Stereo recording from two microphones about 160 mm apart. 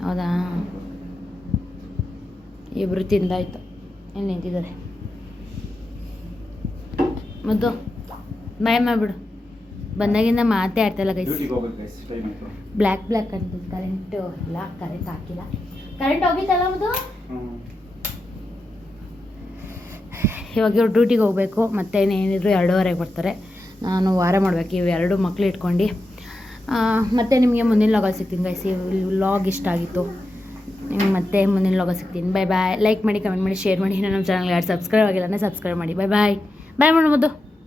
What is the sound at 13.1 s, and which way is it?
A woman's voice, 20° right (ahead or behind).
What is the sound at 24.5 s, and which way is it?
Speech, centre (ahead or behind).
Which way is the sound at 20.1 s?
15° right (ahead or behind).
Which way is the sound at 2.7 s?
Centre (ahead or behind).